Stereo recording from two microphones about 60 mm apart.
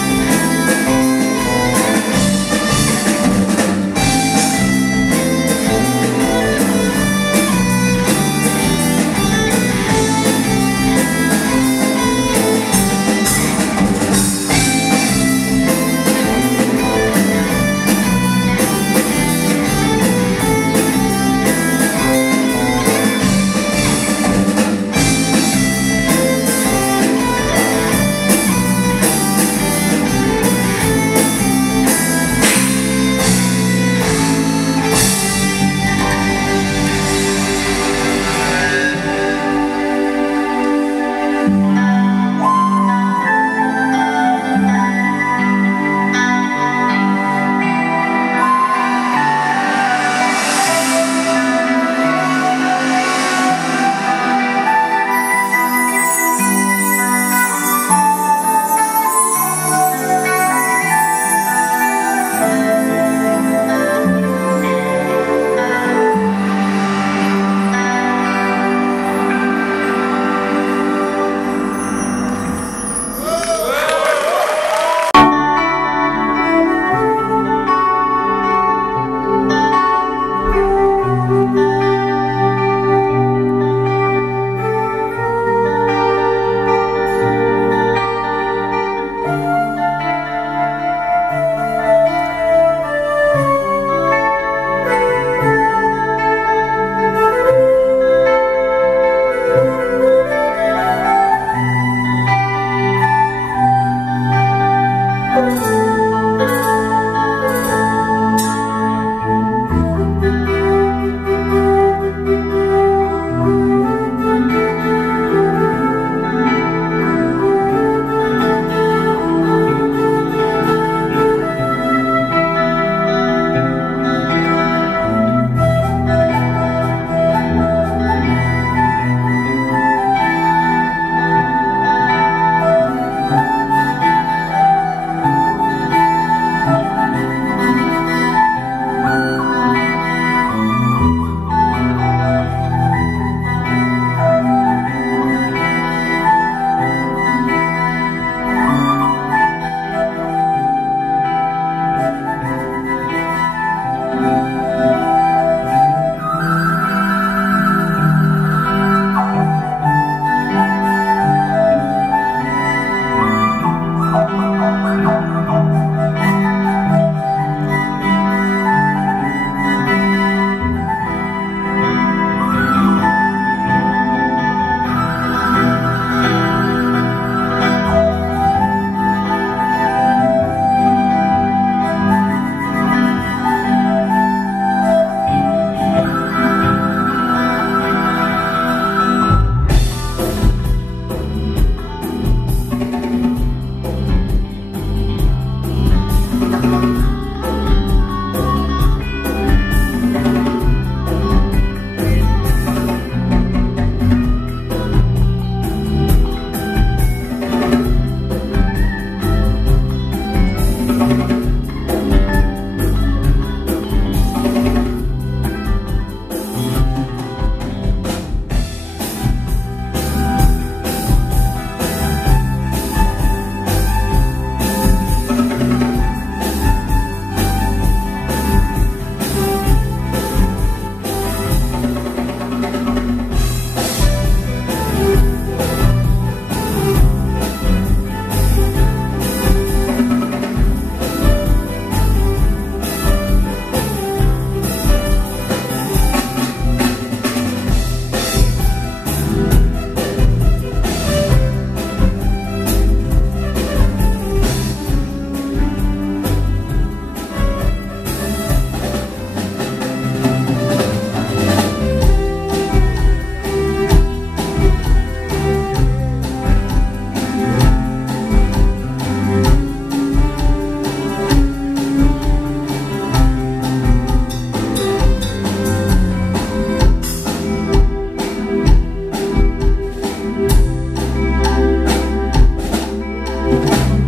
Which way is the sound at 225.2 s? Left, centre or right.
Right.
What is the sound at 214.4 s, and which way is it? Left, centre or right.
Music, left.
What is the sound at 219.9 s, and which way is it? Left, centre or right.
Music, right.